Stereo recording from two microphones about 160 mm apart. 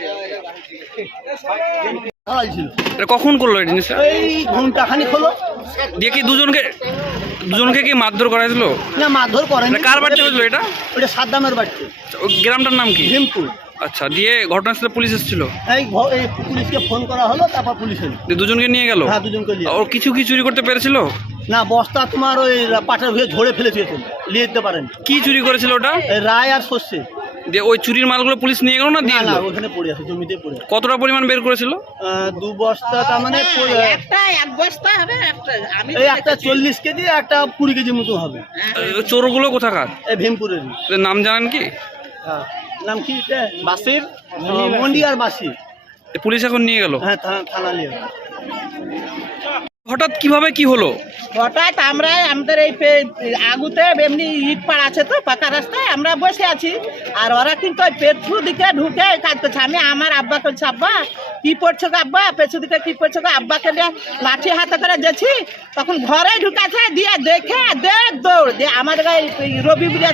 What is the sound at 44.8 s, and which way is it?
A man's voice, 5° left (ahead or behind).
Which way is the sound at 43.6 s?
30° right (ahead or behind).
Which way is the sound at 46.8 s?
5° left (ahead or behind).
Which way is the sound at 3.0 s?
10° left (ahead or behind).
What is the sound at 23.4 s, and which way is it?
A man's voice, 5° left (ahead or behind).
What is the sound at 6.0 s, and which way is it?
A man's voice, 10° left (ahead or behind).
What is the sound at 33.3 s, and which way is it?
A man's voice, 35° left (ahead or behind).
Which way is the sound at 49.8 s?
5° left (ahead or behind).